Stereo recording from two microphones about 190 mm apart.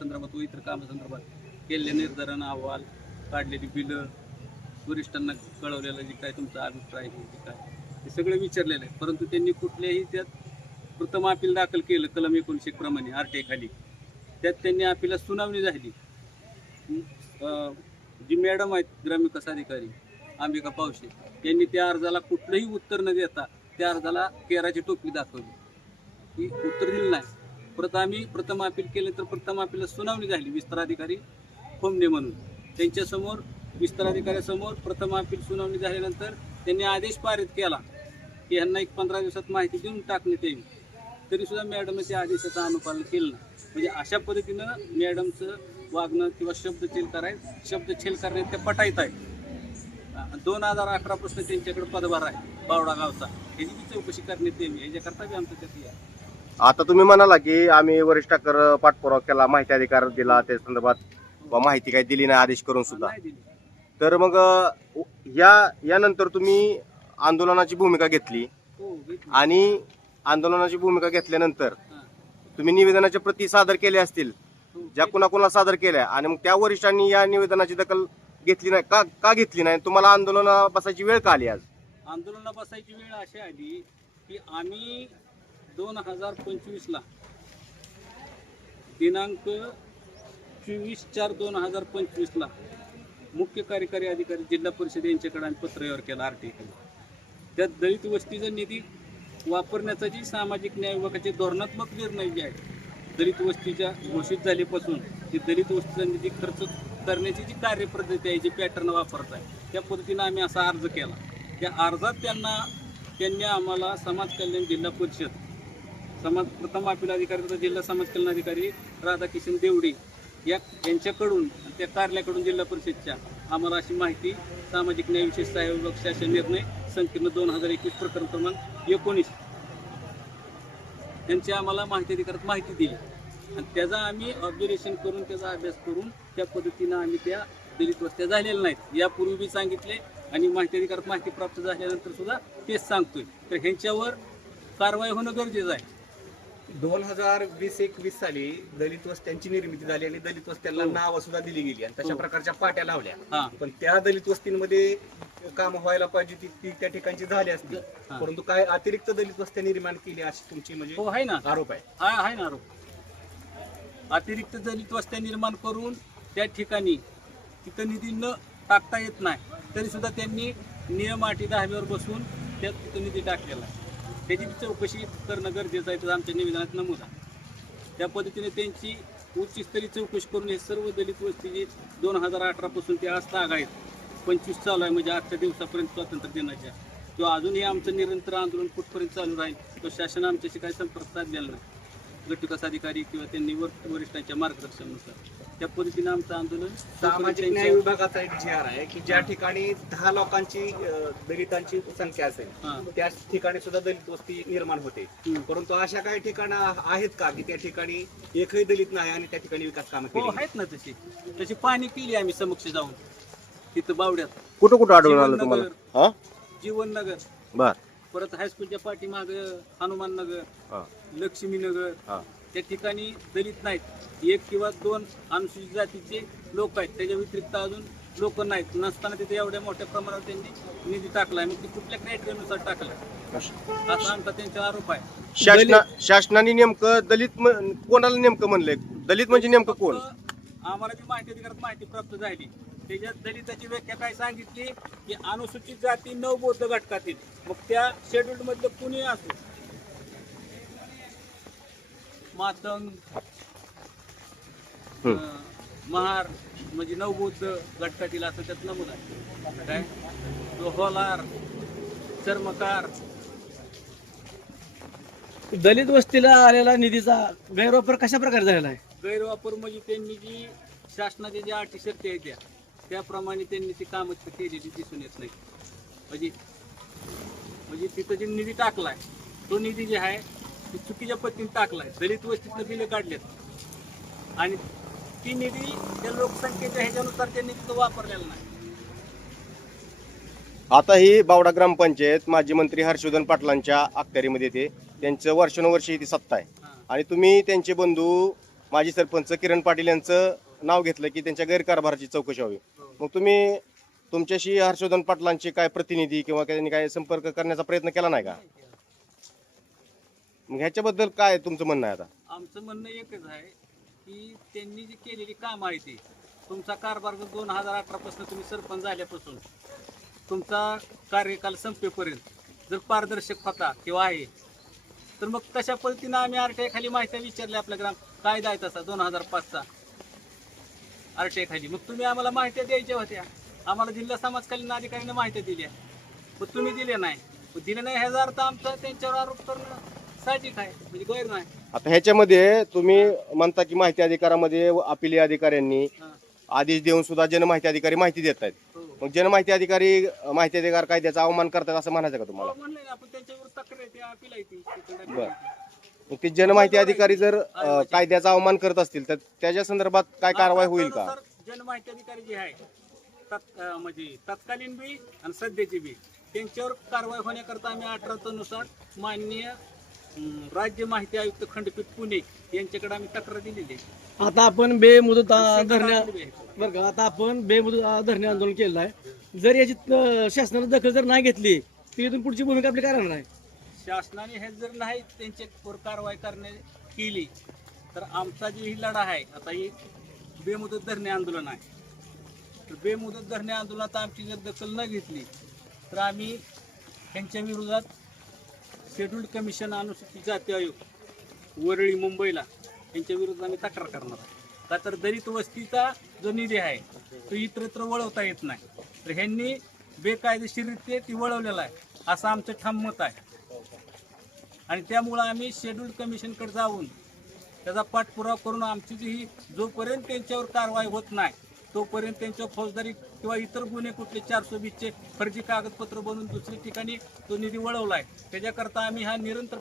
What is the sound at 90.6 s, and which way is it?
Speech, 5° left (ahead or behind).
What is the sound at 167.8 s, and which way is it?
Speech, 5° left (ahead or behind).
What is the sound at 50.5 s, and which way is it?
A man's voice, centre (ahead or behind).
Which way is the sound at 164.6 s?
Centre (ahead or behind).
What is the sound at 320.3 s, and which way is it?
Speech, 5° left (ahead or behind).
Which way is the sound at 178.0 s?
Centre (ahead or behind).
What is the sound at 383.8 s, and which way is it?
Speech, 5° left (ahead or behind).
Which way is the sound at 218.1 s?
Centre (ahead or behind).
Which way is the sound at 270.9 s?
5° left (ahead or behind).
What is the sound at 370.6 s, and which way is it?
Speech, 5° left (ahead or behind).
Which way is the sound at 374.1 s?
40° left (ahead or behind).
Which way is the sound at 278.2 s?
Centre (ahead or behind).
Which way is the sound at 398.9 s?
Centre (ahead or behind).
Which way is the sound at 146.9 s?
65° left (ahead or behind).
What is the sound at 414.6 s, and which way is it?
A man's voice, 5° left (ahead or behind).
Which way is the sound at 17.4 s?
Centre (ahead or behind).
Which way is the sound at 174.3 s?
Centre (ahead or behind).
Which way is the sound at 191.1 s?
5° left (ahead or behind).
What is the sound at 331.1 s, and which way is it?
Speech, 5° left (ahead or behind).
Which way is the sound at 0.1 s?
5° left (ahead or behind).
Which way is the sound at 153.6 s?
60° left (ahead or behind).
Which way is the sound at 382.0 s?
45° left (ahead or behind).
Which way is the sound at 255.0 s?
10° left (ahead or behind).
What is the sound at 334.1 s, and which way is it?
Speech, centre (ahead or behind).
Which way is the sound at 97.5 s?
Centre (ahead or behind).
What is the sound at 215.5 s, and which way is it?
A man's voice, 20° left (ahead or behind).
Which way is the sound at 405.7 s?
5° left (ahead or behind).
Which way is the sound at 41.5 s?
Centre (ahead or behind).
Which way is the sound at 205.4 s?
65° left (ahead or behind).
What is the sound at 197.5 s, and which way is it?
Speech, 65° left (ahead or behind).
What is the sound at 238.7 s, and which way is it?
Speech, centre (ahead or behind).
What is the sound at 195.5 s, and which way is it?
Speech, 5° left (ahead or behind).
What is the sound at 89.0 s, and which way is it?
Speech, 5° left (ahead or behind).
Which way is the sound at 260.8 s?
5° left (ahead or behind).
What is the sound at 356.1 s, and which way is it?
Speech, 5° left (ahead or behind).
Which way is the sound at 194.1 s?
5° left (ahead or behind).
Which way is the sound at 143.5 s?
Centre (ahead or behind).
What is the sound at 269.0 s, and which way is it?
Speech, centre (ahead or behind).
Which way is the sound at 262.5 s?
Centre (ahead or behind).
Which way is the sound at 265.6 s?
55° left (ahead or behind).